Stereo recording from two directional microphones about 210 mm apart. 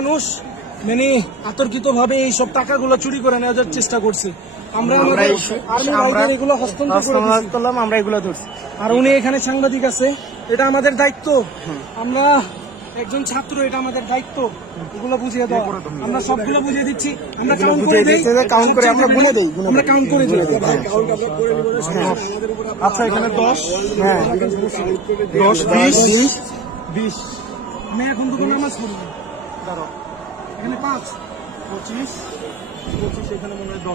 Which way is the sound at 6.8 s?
10° left (ahead or behind).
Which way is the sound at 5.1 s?
10° left (ahead or behind).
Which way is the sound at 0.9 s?
30° left (ahead or behind).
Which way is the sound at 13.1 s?
45° left (ahead or behind).